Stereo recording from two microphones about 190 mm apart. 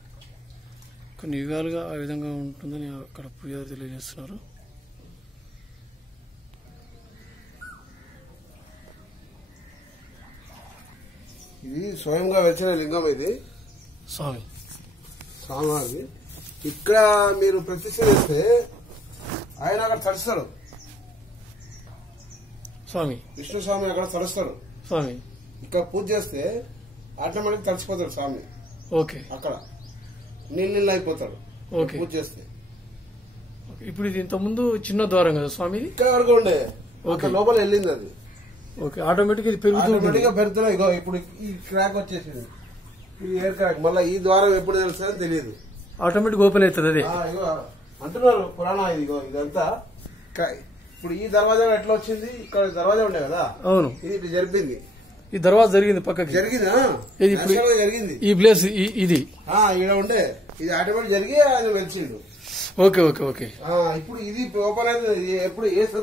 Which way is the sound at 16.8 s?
10° left (ahead or behind).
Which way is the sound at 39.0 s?
25° left (ahead or behind).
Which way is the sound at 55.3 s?
15° left (ahead or behind).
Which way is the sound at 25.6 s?
45° right (ahead or behind).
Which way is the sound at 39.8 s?
55° right (ahead or behind).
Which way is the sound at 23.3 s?
35° right (ahead or behind).